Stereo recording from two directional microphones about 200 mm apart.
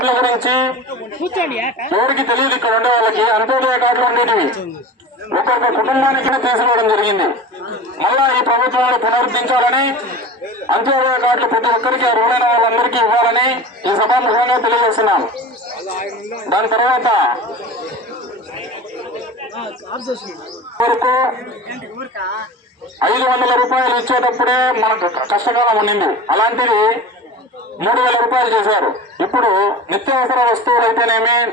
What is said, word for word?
గురించి ఎవరికి తెలియదు. ఇక్కడ ఉండే వాళ్ళకి అంత్యోదయ కార్డులు ఉండేటివి ఒక్కొక్క కుటుంబానికి తీసుకోవడం జరిగింది. మళ్ళా ఈ ప్రభుత్వంలో పునరుద్ధరించాలని, అంత్యోదయ కార్డులు ప్రతి ఒక్కరికి అర్హులైన వాళ్ళందరికీ ఇవ్వాలని ఈ సభాముఖంగా తెలియజేస్తున్నాం. దాని తర్వాత వరకు ఐదు వందల రూపాయలు ఇచ్చేటప్పుడే మనకు కష్టకాలం ఉండింది. అలాంటిది మూడు వేల రూపాయలు చేశారు. ఇప్పుడు నిత్యావసర వస్తువులు అయితేనేమి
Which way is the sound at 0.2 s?
20° right (ahead or behind).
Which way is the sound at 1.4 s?
40° left (ahead or behind).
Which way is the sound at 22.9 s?
20° right (ahead or behind).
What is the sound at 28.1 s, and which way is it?
A man's voice, 20° right (ahead or behind).